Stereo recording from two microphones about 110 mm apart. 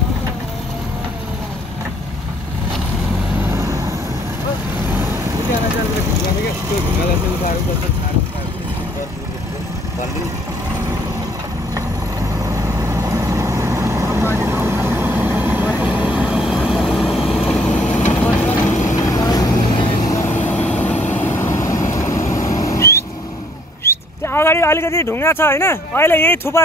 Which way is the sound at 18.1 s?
20° left (ahead or behind).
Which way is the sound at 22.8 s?
25° left (ahead or behind).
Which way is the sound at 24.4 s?
20° left (ahead or behind).